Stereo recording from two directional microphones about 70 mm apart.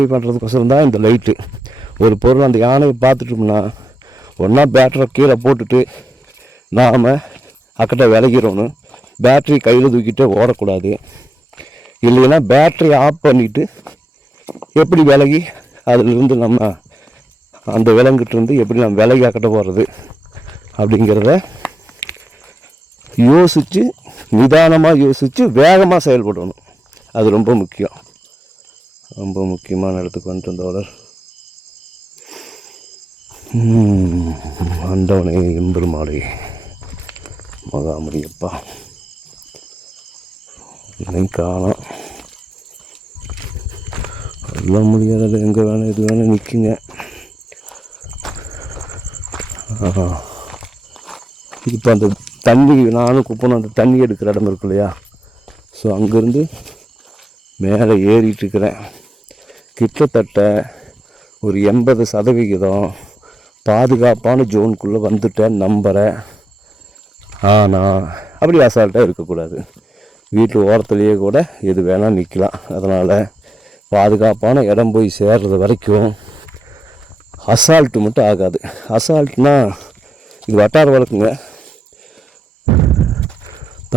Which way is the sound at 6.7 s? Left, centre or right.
Centre.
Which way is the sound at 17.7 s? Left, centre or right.
Centre.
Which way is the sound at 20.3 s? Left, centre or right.
Right.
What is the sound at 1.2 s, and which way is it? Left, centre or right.
Speech, right.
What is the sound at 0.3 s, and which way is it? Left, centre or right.
Speech, right.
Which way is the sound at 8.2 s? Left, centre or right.
Right.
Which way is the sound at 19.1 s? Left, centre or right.
Right.